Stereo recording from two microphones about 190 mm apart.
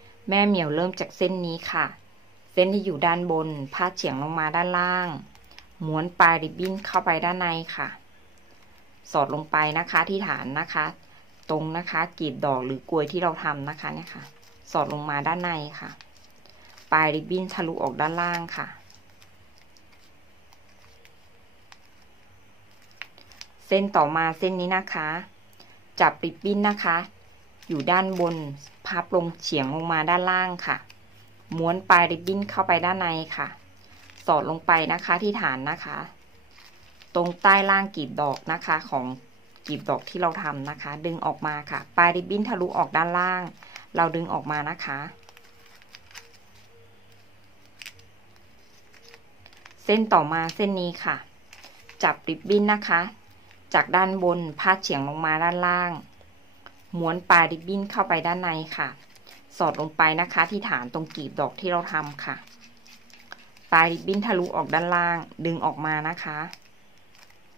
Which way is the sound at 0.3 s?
20° right (ahead or behind).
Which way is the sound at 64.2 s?
20° right (ahead or behind).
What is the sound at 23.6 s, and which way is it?
A woman's voice, 15° right (ahead or behind).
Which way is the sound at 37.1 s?
20° right (ahead or behind).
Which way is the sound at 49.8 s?
15° right (ahead or behind).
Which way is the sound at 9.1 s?
20° right (ahead or behind).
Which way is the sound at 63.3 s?
15° right (ahead or behind).